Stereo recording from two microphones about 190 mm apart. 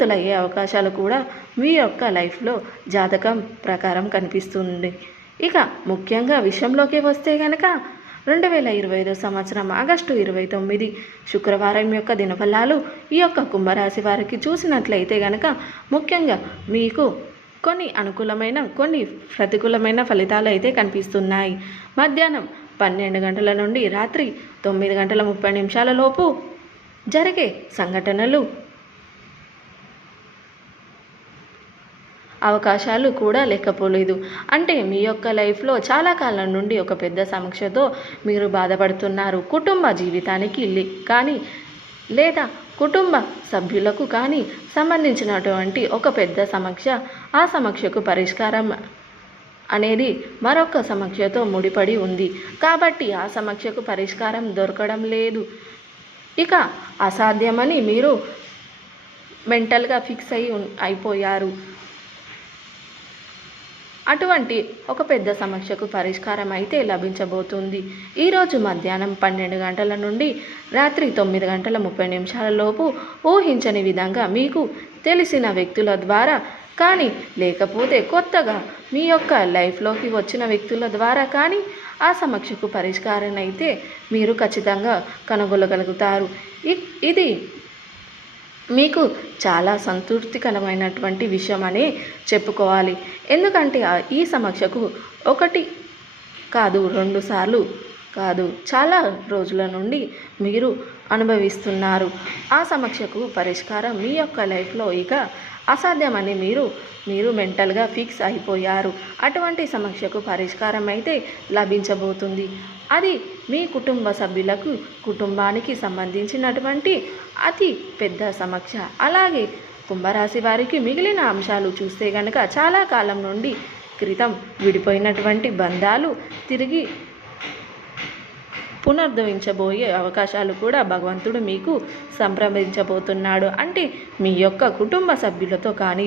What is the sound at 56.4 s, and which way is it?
A woman's voice, 10° right (ahead or behind).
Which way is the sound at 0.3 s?
15° right (ahead or behind).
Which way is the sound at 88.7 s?
15° right (ahead or behind).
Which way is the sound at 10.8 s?
10° left (ahead or behind).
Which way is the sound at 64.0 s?
5° right (ahead or behind).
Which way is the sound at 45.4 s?
5° right (ahead or behind).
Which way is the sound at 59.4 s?
5° right (ahead or behind).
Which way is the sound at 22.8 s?
20° right (ahead or behind).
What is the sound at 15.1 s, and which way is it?
A woman's voice, 15° right (ahead or behind).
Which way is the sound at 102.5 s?
15° right (ahead or behind).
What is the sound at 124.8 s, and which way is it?
Speech, 20° right (ahead or behind).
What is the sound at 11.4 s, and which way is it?
A woman's voice, 15° right (ahead or behind).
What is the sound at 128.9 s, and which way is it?
A woman's voice, 30° right (ahead or behind).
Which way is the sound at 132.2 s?
25° right (ahead or behind).